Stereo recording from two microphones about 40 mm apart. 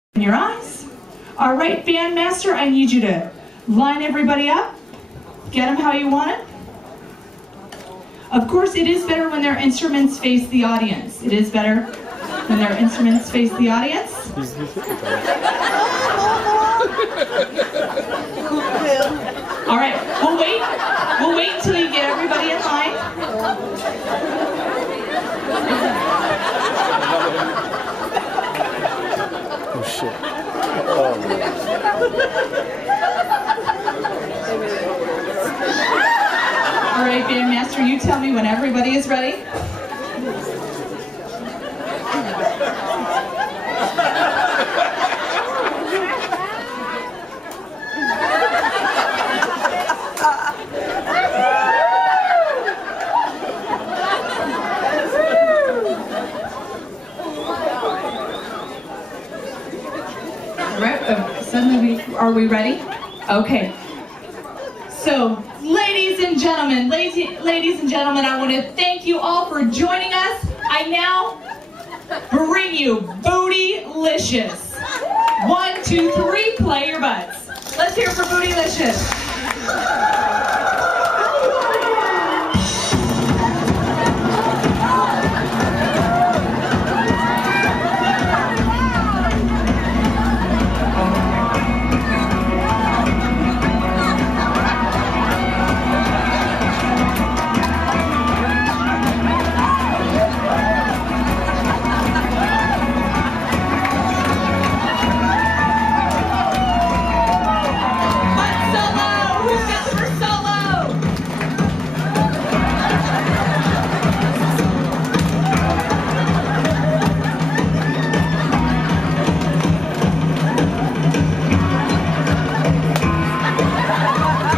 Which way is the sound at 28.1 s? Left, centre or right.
Left.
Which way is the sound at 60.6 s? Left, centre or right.
Left.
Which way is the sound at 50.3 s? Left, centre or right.
Left.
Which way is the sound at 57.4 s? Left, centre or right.
Left.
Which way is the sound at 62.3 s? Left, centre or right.
Centre.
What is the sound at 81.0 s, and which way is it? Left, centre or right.
Chatter, centre.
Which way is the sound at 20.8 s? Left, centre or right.
Centre.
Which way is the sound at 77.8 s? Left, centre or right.
Centre.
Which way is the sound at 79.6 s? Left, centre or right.
Centre.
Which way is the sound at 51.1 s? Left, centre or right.
Centre.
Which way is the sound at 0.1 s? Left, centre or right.
Centre.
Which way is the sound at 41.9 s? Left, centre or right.
Centre.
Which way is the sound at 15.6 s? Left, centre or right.
Centre.